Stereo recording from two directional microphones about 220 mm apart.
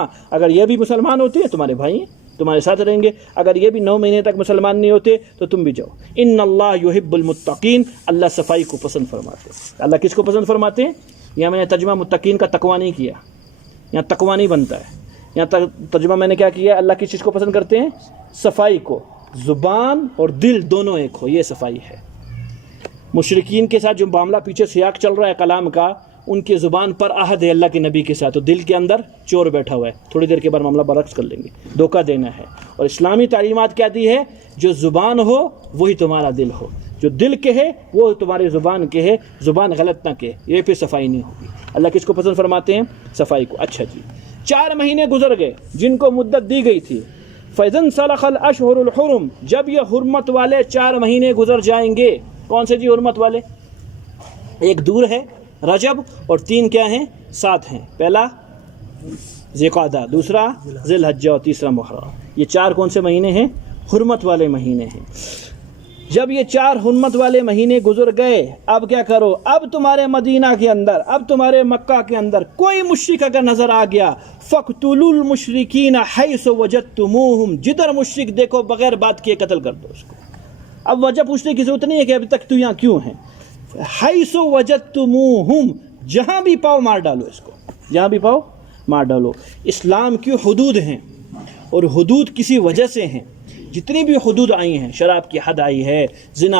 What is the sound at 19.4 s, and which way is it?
Speech, 25° right (ahead or behind).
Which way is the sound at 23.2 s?
35° right (ahead or behind).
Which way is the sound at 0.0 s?
30° right (ahead or behind).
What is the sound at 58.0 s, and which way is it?
Speech, 35° right (ahead or behind).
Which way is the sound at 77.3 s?
30° right (ahead or behind).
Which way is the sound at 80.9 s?
25° right (ahead or behind).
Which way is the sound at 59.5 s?
30° right (ahead or behind).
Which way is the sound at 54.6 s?
35° right (ahead or behind).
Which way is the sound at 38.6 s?
35° right (ahead or behind).